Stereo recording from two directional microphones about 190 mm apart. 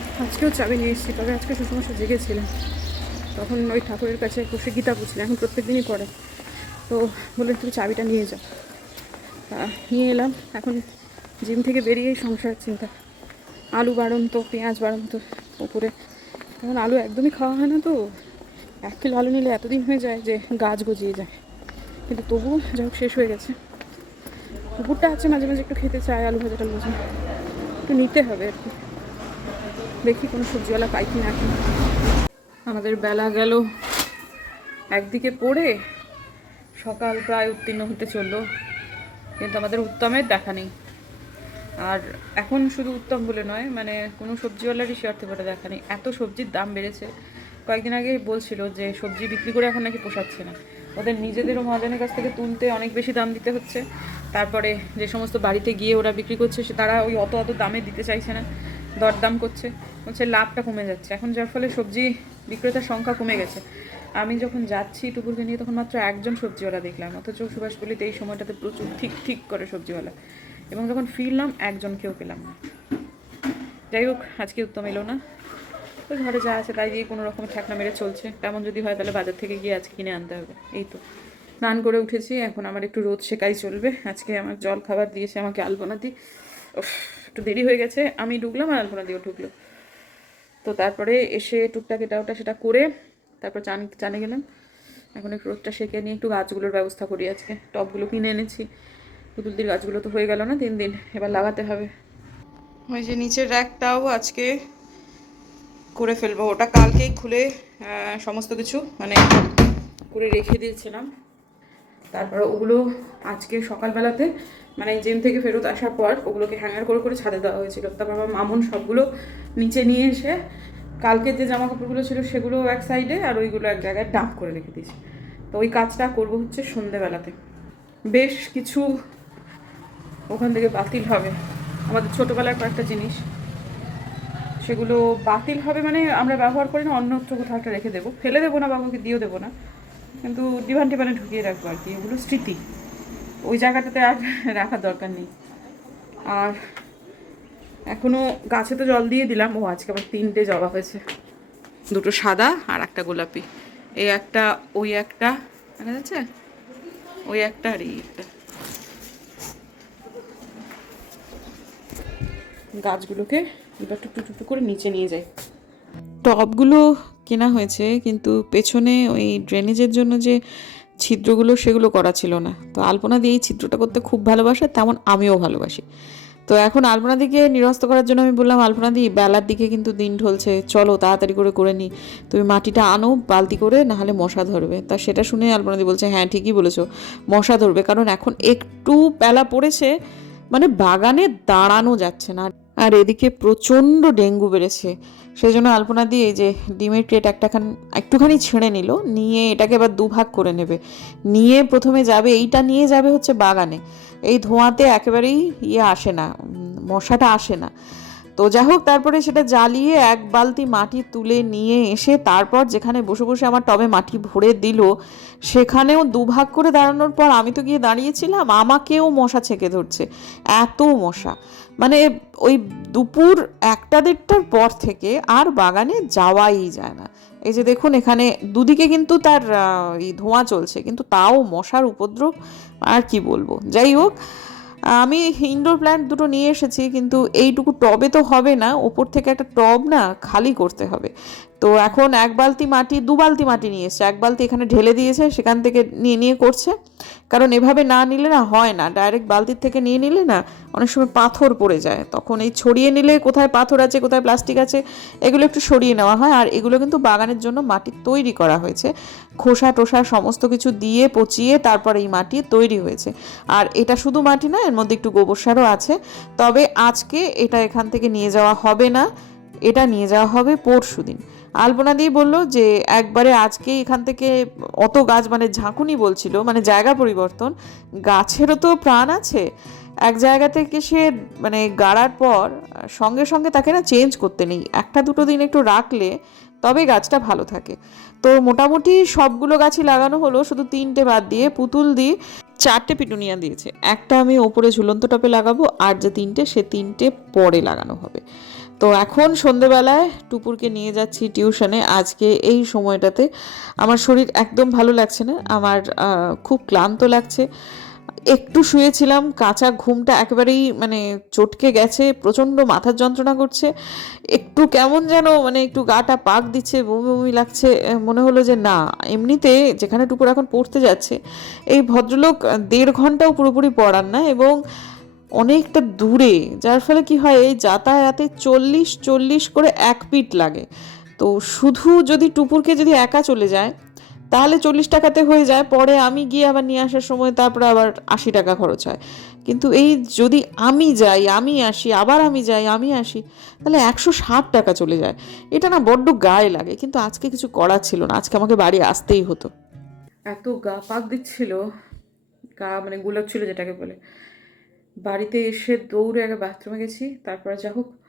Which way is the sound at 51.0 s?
20° right (ahead or behind).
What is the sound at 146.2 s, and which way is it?
A woman's voice, 15° right (ahead or behind).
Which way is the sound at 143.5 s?
10° right (ahead or behind).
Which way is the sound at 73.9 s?
10° right (ahead or behind).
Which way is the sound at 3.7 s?
15° right (ahead or behind).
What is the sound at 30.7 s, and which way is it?
Speech, 15° right (ahead or behind).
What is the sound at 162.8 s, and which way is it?
A woman's voice, 25° right (ahead or behind).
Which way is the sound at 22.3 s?
25° right (ahead or behind).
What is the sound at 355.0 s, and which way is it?
Speech, 15° right (ahead or behind).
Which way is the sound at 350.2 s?
15° right (ahead or behind).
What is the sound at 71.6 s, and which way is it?
Speech, 10° right (ahead or behind).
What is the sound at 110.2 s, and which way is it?
Speech, 45° right (ahead or behind).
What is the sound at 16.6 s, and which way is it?
Speech, 15° right (ahead or behind).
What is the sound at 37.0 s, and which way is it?
Speech, 15° right (ahead or behind).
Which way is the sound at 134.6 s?
15° right (ahead or behind).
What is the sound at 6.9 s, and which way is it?
Speech, 20° right (ahead or behind).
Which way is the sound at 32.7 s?
20° right (ahead or behind).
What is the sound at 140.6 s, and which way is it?
A woman's voice, 10° right (ahead or behind).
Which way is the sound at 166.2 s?
40° left (ahead or behind).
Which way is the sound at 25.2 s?
20° right (ahead or behind).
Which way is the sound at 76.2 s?
15° right (ahead or behind).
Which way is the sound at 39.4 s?
15° right (ahead or behind).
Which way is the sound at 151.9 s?
5° right (ahead or behind).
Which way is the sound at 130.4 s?
15° right (ahead or behind).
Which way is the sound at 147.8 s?
15° right (ahead or behind).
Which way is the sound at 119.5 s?
20° right (ahead or behind).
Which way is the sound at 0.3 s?
15° right (ahead or behind).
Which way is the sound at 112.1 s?
15° right (ahead or behind).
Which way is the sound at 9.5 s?
20° right (ahead or behind).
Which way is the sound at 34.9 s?
15° right (ahead or behind).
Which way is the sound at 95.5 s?
20° right (ahead or behind).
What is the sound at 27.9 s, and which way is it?
Speech, 20° right (ahead or behind).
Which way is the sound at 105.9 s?
Centre (ahead or behind).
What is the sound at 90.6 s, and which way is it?
Speech, 10° right (ahead or behind).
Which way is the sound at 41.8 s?
15° right (ahead or behind).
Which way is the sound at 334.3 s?
35° left (ahead or behind).